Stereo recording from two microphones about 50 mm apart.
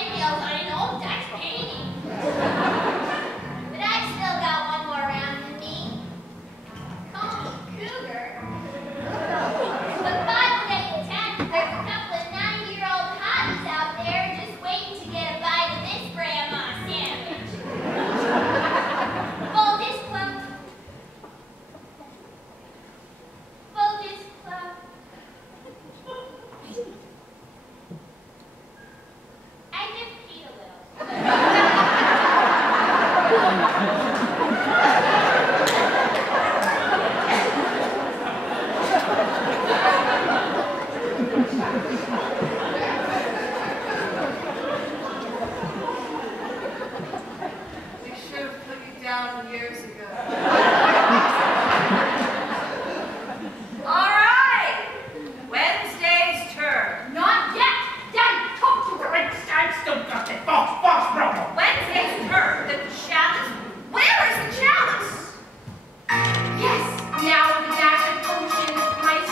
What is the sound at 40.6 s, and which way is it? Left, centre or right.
Chatter, centre.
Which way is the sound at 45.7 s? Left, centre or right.
Centre.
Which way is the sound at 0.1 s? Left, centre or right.
Centre.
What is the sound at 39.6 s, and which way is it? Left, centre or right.
Chatter, centre.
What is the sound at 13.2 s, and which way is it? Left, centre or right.
Music, centre.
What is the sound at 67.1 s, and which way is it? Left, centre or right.
Music, centre.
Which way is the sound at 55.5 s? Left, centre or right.
Centre.